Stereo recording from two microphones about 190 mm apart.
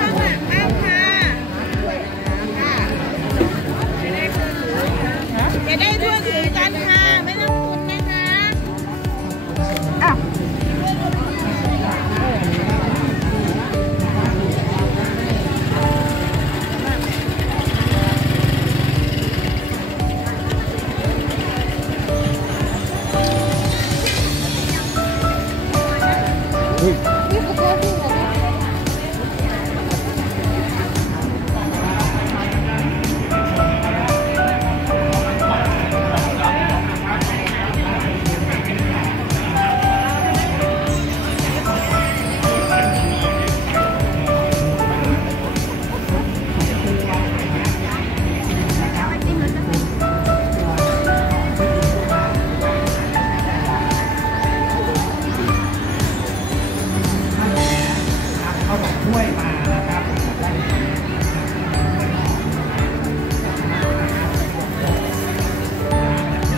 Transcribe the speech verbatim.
จะได้ทั่วถึงกันค่ะไม่ต้องคุณนะคะอ่ะ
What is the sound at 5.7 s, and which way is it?
Music, 30° right (ahead or behind).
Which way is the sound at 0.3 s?
50° right (ahead or behind).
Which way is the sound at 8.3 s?
55° right (ahead or behind).